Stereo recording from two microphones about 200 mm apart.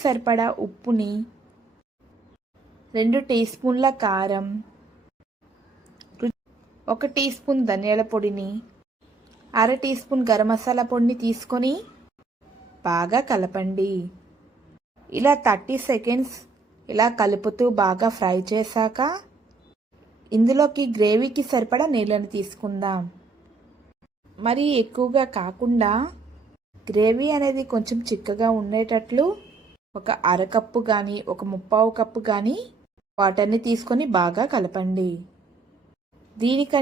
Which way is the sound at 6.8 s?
15° right (ahead or behind).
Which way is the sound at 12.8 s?
15° right (ahead or behind).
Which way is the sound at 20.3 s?
15° right (ahead or behind).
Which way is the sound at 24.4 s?
30° right (ahead or behind).